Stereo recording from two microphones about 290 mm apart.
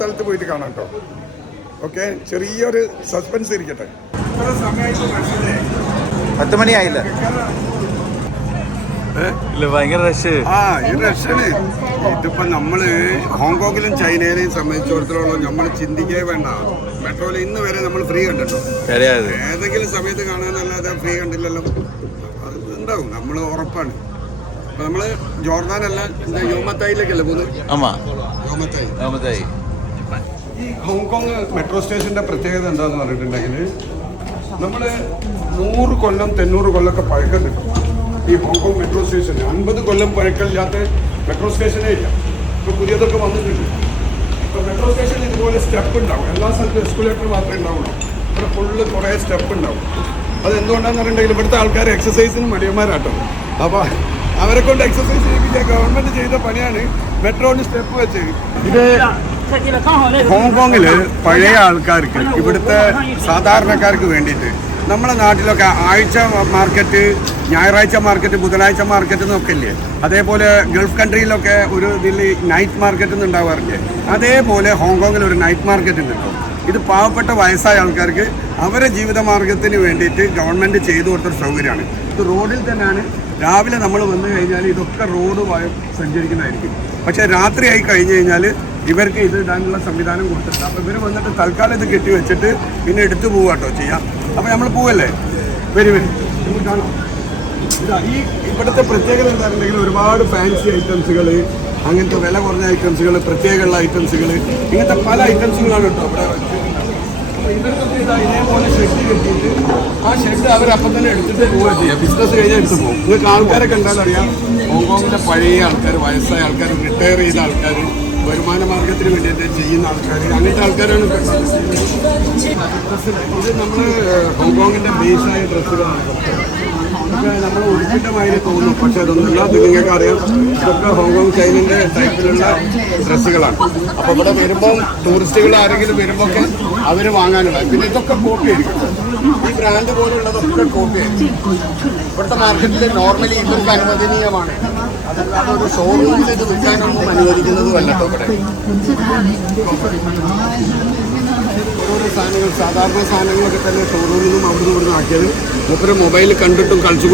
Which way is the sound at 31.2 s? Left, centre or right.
Centre.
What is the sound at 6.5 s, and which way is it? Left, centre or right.
Speech, centre.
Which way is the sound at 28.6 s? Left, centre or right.
Right.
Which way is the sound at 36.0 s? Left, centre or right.
Centre.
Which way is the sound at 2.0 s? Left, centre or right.
Centre.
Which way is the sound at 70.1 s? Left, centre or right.
Centre.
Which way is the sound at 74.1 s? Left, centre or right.
Centre.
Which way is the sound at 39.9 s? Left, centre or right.
Centre.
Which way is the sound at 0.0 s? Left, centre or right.
Centre.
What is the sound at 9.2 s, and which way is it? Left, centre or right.
A man's voice, centre.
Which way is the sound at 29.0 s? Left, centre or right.
Centre.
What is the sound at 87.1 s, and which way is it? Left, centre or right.
Speech, centre.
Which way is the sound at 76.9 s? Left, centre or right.
Centre.